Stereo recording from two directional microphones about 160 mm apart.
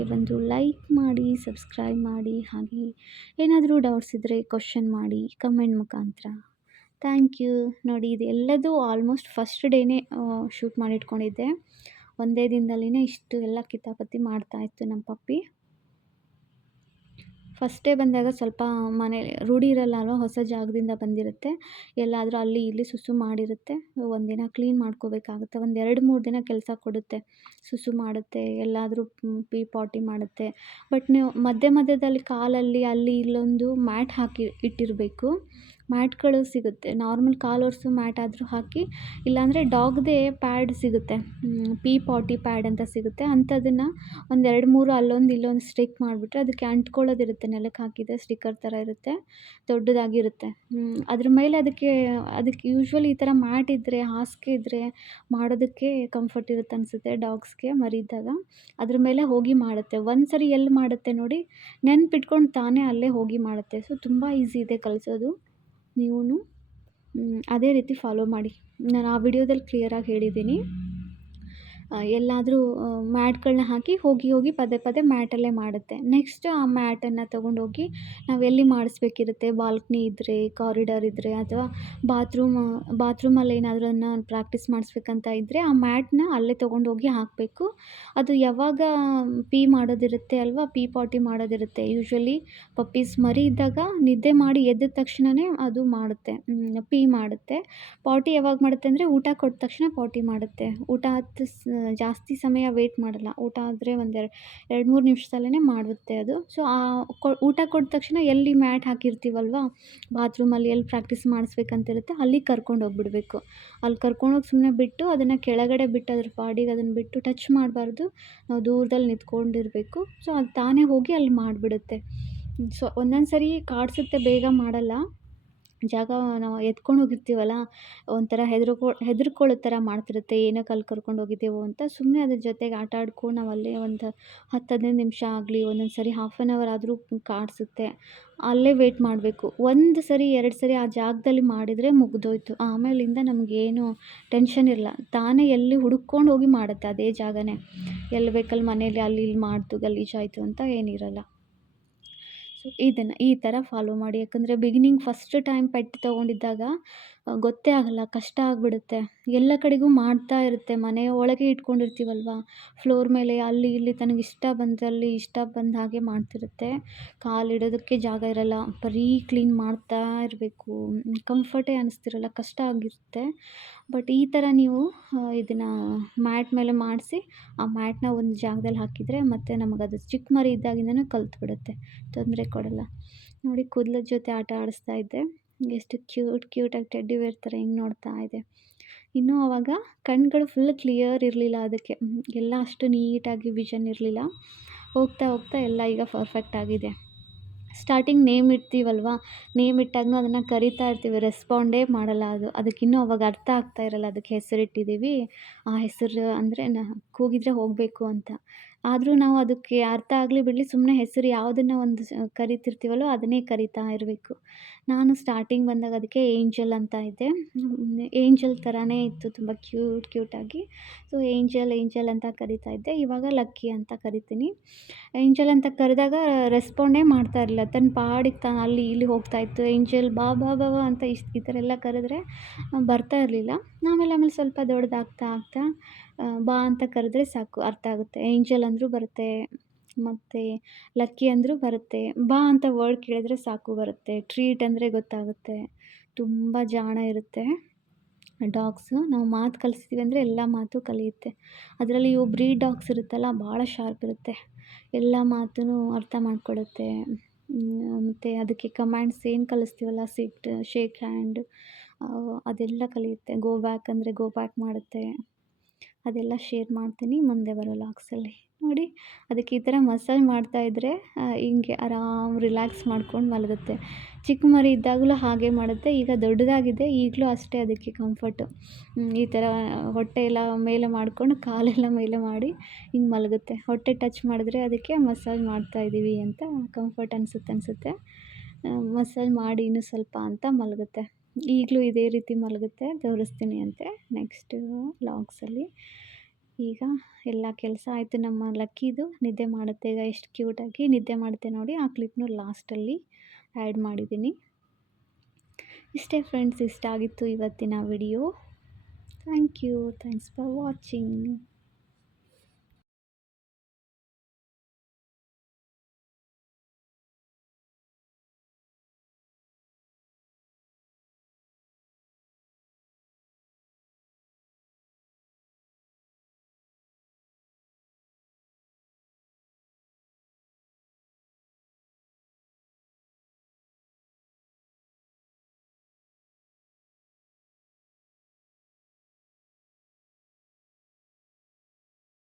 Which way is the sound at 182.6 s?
45° right (ahead or behind).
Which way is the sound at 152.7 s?
40° right (ahead or behind).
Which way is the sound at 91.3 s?
40° right (ahead or behind).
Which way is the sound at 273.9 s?
40° right (ahead or behind).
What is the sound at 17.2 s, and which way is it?
Speech, 40° right (ahead or behind).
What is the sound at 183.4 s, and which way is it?
A woman's voice, 40° right (ahead or behind).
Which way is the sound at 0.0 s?
40° right (ahead or behind).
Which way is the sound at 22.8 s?
35° right (ahead or behind).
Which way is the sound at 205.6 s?
40° right (ahead or behind).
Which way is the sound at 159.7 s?
35° right (ahead or behind).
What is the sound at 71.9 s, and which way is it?
A woman's voice, 40° right (ahead or behind).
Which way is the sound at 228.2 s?
40° right (ahead or behind).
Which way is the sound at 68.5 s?
40° right (ahead or behind).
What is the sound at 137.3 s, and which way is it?
A woman's voice, 40° right (ahead or behind).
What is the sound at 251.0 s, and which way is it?
A woman's voice, 40° right (ahead or behind).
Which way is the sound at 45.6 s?
35° right (ahead or behind).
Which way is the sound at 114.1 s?
40° right (ahead or behind).